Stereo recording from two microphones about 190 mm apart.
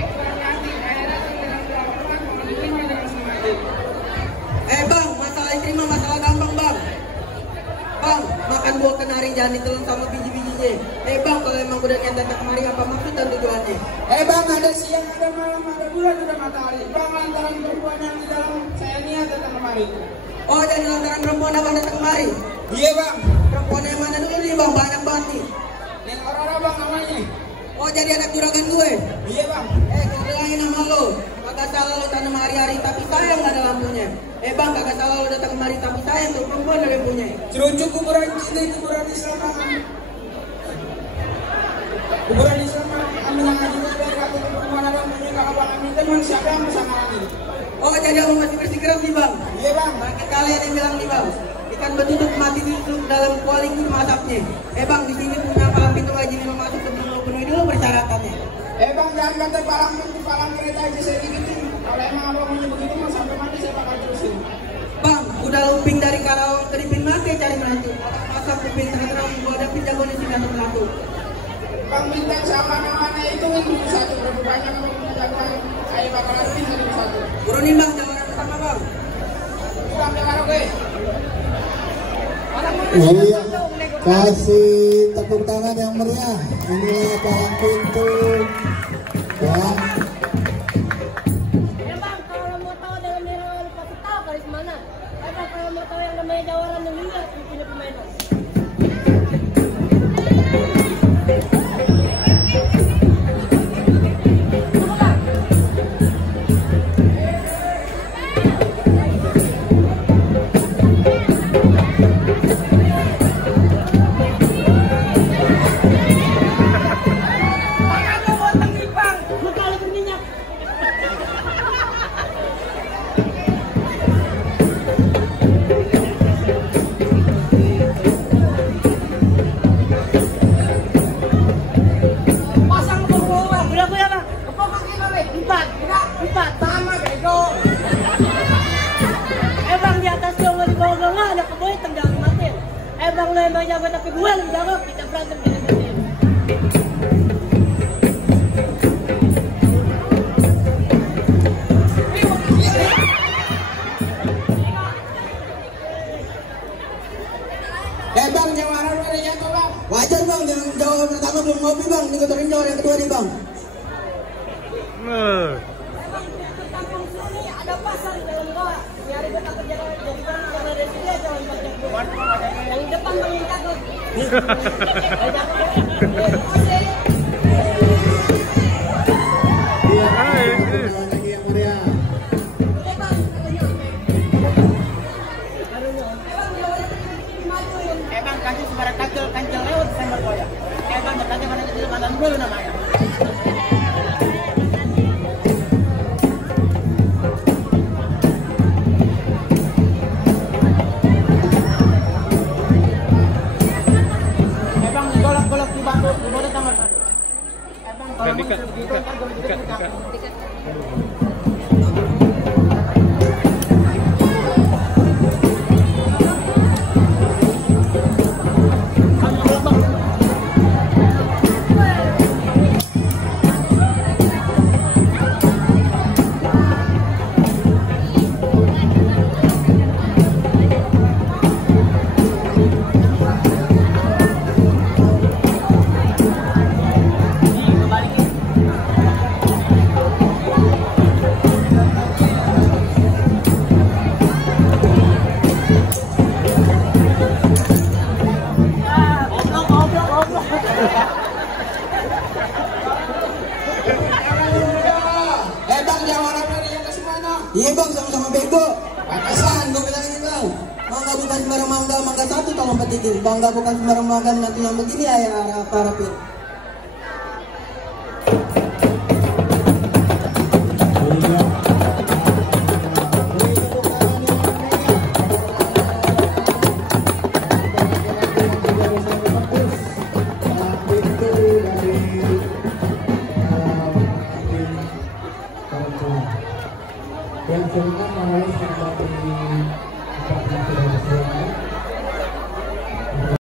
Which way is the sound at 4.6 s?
55° left (ahead or behind).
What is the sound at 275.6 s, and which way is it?
Music, 30° left (ahead or behind).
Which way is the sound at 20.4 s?
55° left (ahead or behind).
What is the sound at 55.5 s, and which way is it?
Music, 55° left (ahead or behind).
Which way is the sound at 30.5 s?
50° left (ahead or behind).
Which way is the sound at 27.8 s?
55° left (ahead or behind).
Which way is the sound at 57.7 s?
55° left (ahead or behind).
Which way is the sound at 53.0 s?
55° left (ahead or behind).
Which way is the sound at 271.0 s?
30° left (ahead or behind).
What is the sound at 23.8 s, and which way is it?
Music, 50° left (ahead or behind).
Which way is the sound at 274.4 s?
Centre (ahead or behind).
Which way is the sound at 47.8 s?
55° left (ahead or behind).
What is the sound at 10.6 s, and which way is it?
Speech, 55° left (ahead or behind).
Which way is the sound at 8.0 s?
55° left (ahead or behind).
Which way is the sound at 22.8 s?
Centre (ahead or behind).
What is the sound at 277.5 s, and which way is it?
Music, centre (ahead or behind).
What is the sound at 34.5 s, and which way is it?
A man's voice, 50° left (ahead or behind).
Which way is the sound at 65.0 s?
55° left (ahead or behind).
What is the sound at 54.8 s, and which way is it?
A woman's voice, 55° left (ahead or behind).